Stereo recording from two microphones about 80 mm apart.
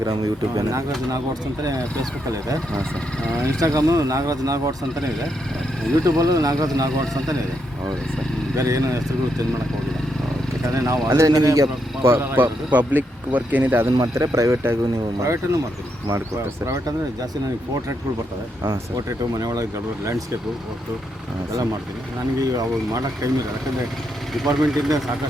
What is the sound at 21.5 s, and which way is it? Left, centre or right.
Speech, right.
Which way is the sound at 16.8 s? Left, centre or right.
Right.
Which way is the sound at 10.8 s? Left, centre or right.
Right.